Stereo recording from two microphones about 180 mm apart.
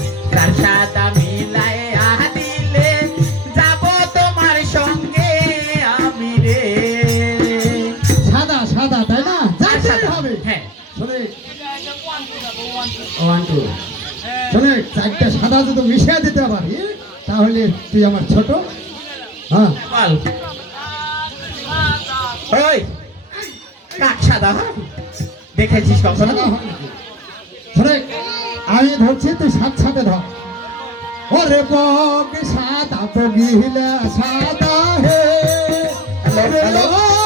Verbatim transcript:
সাথে মিলাইয়া দিলে যাব তোমার সঙ্গে আমি রে। সাদা সাদা তাই না? যাইতেই হবে। হ্যাঁ শুনে ওয়ান টু শুনে চারটা সাদা যদি মিশিয়ে দিতে পারি তাহলে তুই আমার ছোট। হ্যাঁ বল ওই কাক সাদা দেখেছিস কখনো? শুনে আমি ধরছি তুই সাত সাথে ধর। ওরে বগ সাদা বগিলা সাদা হে।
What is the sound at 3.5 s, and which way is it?
Music, 35° right (ahead or behind).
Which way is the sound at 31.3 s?
40° right (ahead or behind).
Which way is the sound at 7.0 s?
35° right (ahead or behind).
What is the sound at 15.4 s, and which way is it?
A man's voice, 40° right (ahead or behind).